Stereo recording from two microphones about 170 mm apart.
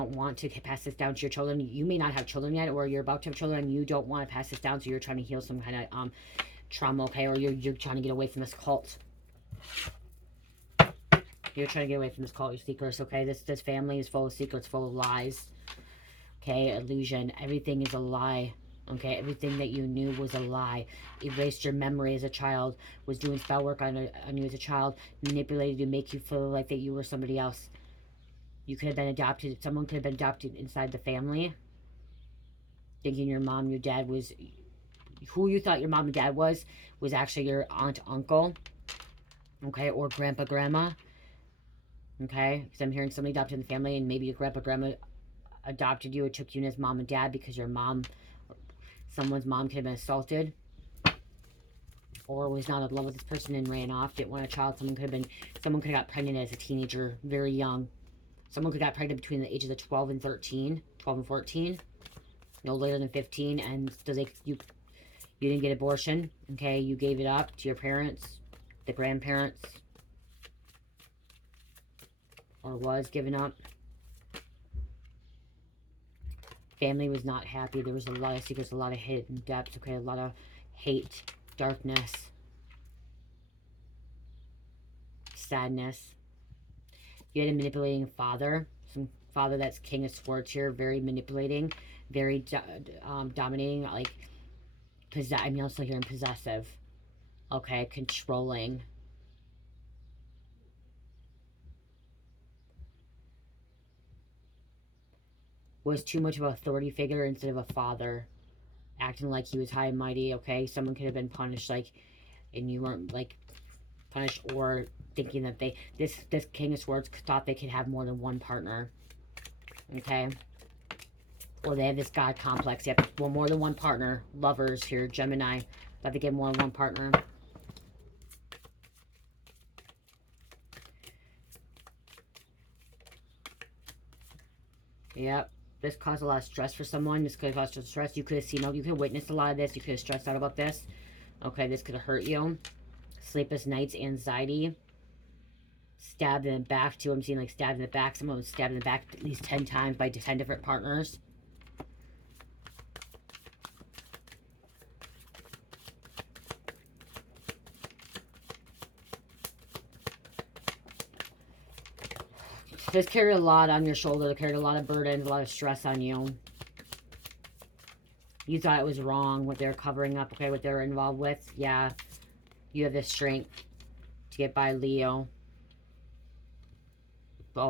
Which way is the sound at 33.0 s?
45° right (ahead or behind).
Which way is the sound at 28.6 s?
45° right (ahead or behind).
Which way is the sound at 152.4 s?
10° right (ahead or behind).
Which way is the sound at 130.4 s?
10° right (ahead or behind).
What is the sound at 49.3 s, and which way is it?
Speech, 45° right (ahead or behind).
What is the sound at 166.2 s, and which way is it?
Shuffling cards, 15° right (ahead or behind).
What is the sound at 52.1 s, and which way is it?
Speech, 45° right (ahead or behind).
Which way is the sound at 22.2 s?
45° right (ahead or behind).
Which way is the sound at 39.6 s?
45° right (ahead or behind).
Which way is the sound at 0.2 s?
45° right (ahead or behind).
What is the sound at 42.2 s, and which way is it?
Speech, 50° right (ahead or behind).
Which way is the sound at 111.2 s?
45° right (ahead or behind).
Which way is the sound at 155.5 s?
10° right (ahead or behind).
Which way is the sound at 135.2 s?
45° right (ahead or behind).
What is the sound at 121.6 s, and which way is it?
Speech, 45° right (ahead or behind).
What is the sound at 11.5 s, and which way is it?
Speech, 45° right (ahead or behind).